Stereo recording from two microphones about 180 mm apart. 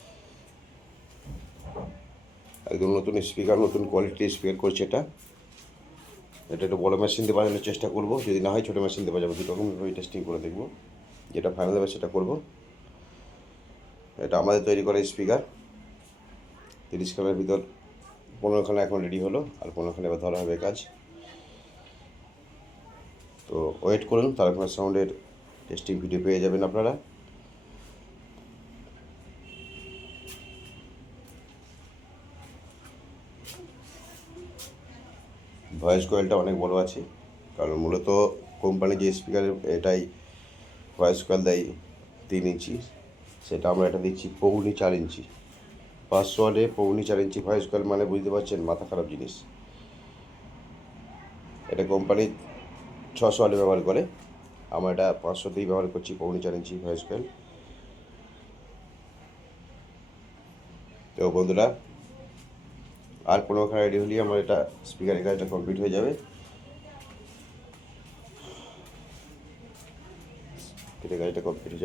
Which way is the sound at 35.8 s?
Centre (ahead or behind).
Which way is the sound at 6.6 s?
10° left (ahead or behind).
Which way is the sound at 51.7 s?
Centre (ahead or behind).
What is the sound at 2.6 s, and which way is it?
Speech, 5° left (ahead or behind).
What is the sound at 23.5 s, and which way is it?
Speech, 5° left (ahead or behind).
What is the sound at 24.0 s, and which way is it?
Speech, 5° left (ahead or behind).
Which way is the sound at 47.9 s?
Centre (ahead or behind).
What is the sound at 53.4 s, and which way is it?
Speech, centre (ahead or behind).